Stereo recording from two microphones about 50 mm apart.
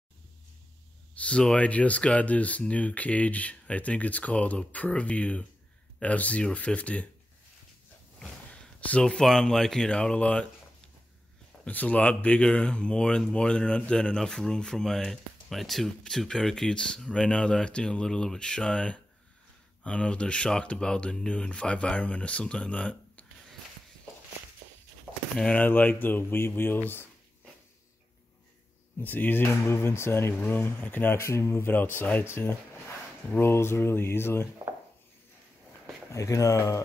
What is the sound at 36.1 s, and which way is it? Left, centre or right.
Speech, left.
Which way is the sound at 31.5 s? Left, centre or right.
Left.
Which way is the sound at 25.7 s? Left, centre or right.
Left.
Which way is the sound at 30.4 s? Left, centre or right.
Left.